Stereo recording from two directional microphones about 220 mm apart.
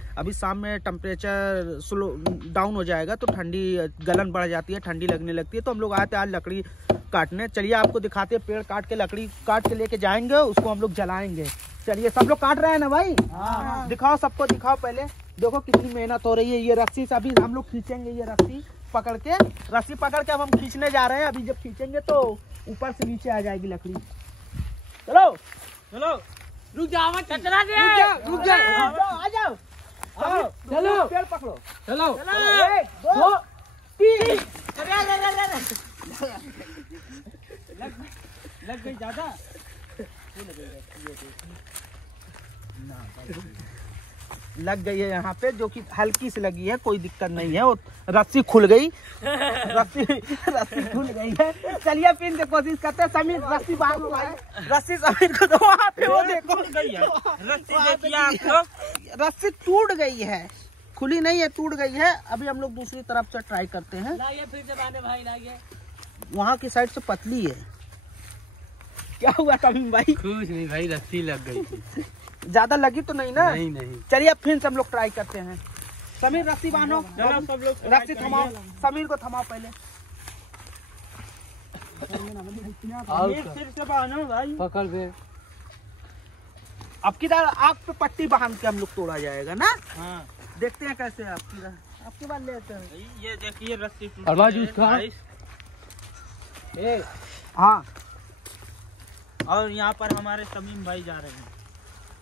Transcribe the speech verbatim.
अभी शाम में टेम्परेचर स्लो डाउन हो जाएगा तो ठंडी गलन बढ़ जाती है, ठंडी लगने लगती है। तो हम लोग आए थे आज लकड़ी काटने। चलिए आपको दिखाते हैं, पेड़ काट के लकड़ी काट के लेके जाएंगे, उसको हम लोग जलाएंगे। चलिए सब लोग काट रहे हैं ना भाई? हाँ। दिखाओ, सबको दिखाओ पहले। देखो कितनी मेहनत हो रही है। ये रस्सी से अभी हम लोग खींचेंगे, ये रस्सी पकड़ के रस्सी पकड़ के अब हम खींचने जा रहे हैं। अभी जब खींचेंगे तो ऊपर से नीचे आ जाएगी लकड़ी। चलो चलो, रुक जाओ मत, चला दे, रुक जाओ, आ जाओ, आओ, चलो पेड़ पकड़ो, चलो, एक दो तीन, अरे ले ले ले लग लग गई ज्यादा लग गई है यहाँ पे, जो कि हल्की से लगी है, कोई दिक्कत नहीं है। वो रस्सी खुल गई, रस्सी रस्सी खुल गई है। चलिए फिर से कोशिश करते हैं। समीर रस्सी बाहर को लाए, रस्सी समीर को, तो वहाँ पे वो देखो गई है रस्सी, देखिए आप लोग, रस्सी टूट गई है, खुली नहीं है, टूट गई है। अभी हम लोग दूसरी तरफ से ट्राई करते हैं। लाइए फिर से बाने भाई, लाइए। वहाँ की साइड से पतली है। क्या हुआ तमीम भाई? कुछ नहीं भाई, रस्सी लग गई थी। ज्यादा लगी तो नहीं ना? नहीं नहीं। चलिए अब फिर से हम लोग ट्राई करते हैं। समीर रस्सी बांधो, सब लोग रस्सी थमाओ, समीर को थमाओ पहले। फिर से बांधो भाई, पकड़ दे। अब किधर आग पे पट्टी बांध के हम लोग तोड़ा जाएगा ना? हाँ। देखते हैं कैसे आपकी आपके बाद लेते हैं। ये देखिए रस्सी आवाज उसका। ए हाँ, और यहाँ पर हमारे तमीम भाई जा रहे हैं।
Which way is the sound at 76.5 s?
40° left (ahead or behind).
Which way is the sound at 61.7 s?
Centre (ahead or behind).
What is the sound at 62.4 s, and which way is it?
Speech, 10° left (ahead or behind).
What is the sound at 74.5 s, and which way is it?
Speech, 5° right (ahead or behind).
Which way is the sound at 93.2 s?
5° left (ahead or behind).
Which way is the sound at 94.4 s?
45° left (ahead or behind).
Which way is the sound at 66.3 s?
10° left (ahead or behind).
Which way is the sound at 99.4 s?
20° left (ahead or behind).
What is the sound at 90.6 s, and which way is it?
Speech, centre (ahead or behind).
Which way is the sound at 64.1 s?
30° right (ahead or behind).